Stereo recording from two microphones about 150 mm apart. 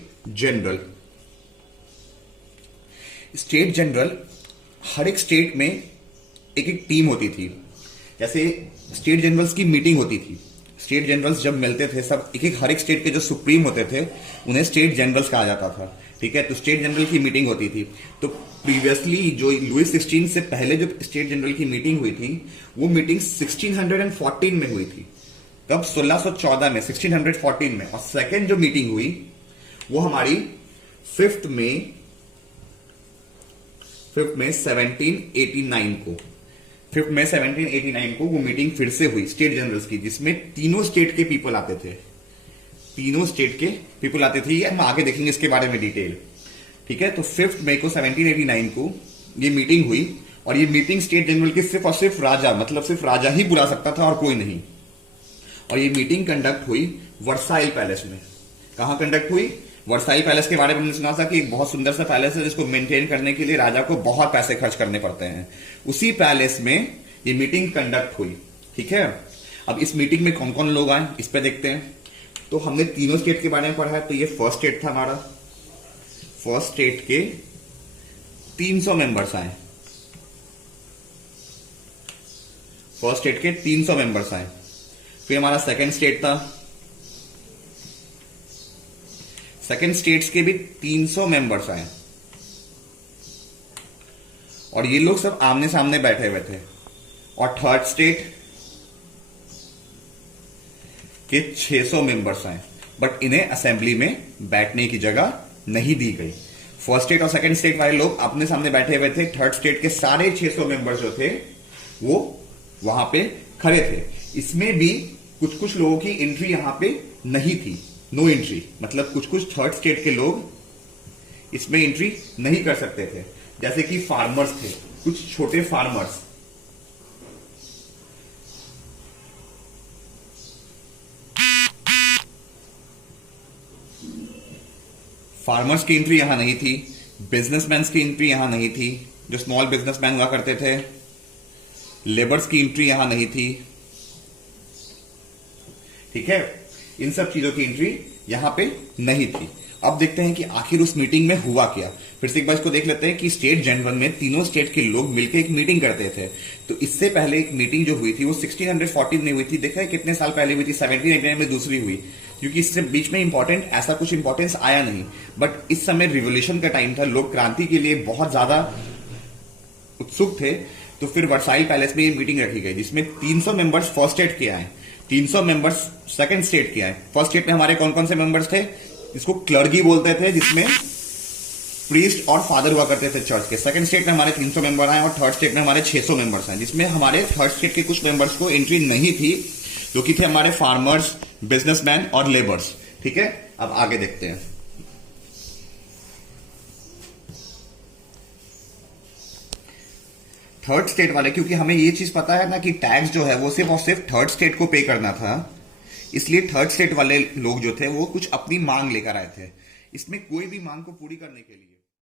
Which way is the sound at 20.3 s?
90° left.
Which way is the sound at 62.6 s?
90° left.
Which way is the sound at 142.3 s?
70° left (ahead or behind).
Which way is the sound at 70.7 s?
80° left.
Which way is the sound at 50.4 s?
65° left (ahead or behind).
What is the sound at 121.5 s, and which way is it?
A man's voice, 65° left (ahead or behind).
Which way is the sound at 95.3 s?
90° left.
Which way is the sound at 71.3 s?
70° left (ahead or behind).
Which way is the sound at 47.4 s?
80° left.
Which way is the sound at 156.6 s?
90° left.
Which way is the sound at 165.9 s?
85° left.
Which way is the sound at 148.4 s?
90° left.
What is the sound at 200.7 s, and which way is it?
Speech, 90° left.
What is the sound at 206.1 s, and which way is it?
Speech, 70° left (ahead or behind).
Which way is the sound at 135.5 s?
80° left.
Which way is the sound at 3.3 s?
90° left.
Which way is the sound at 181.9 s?
60° left (ahead or behind).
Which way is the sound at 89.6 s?
90° left.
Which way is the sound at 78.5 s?
75° left (ahead or behind).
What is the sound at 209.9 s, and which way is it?
Speech, 90° left.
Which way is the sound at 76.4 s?
80° left.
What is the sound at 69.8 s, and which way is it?
Speech, 80° left.